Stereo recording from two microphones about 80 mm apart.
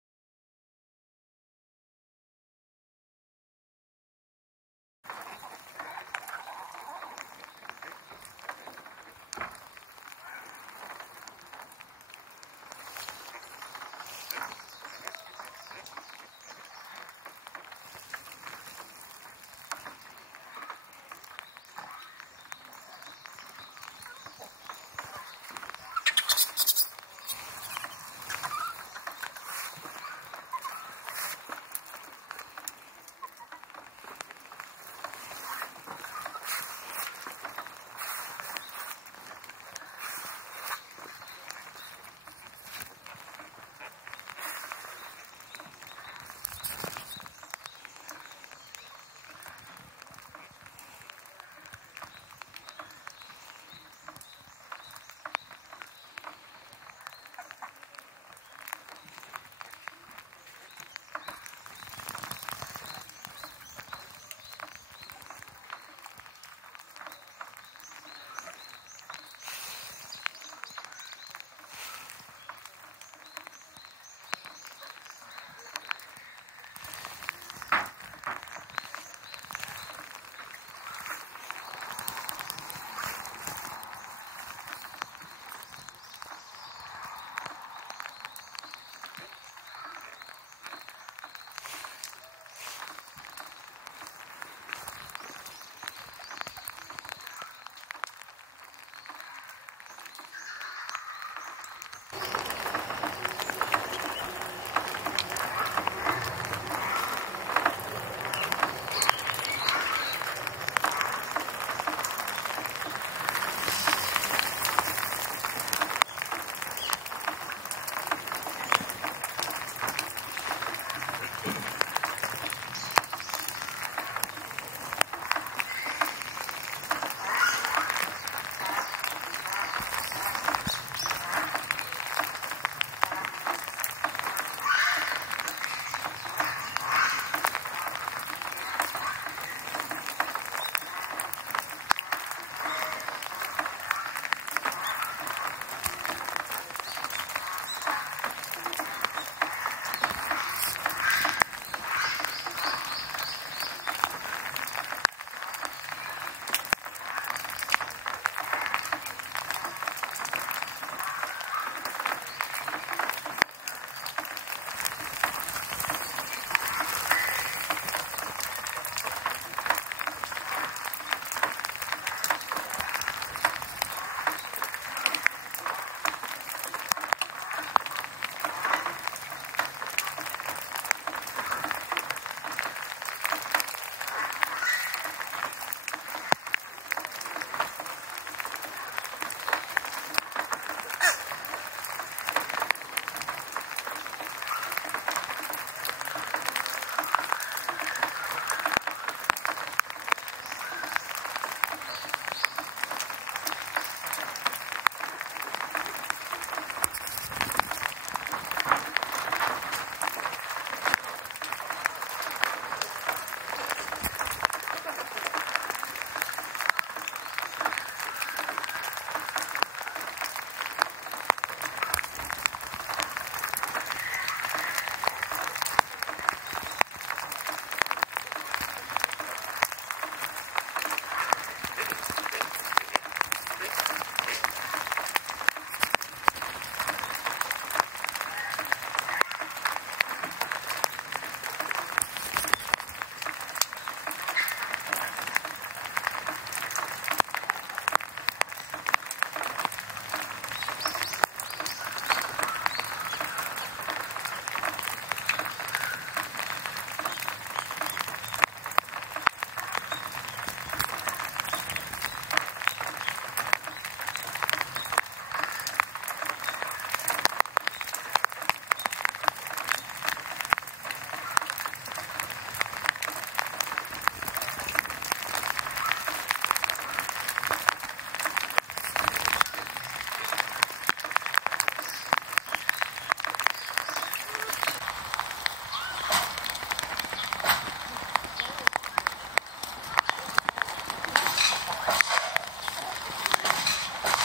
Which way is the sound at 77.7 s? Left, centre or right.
Right.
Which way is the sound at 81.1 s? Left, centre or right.
Left.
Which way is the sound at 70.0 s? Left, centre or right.
Left.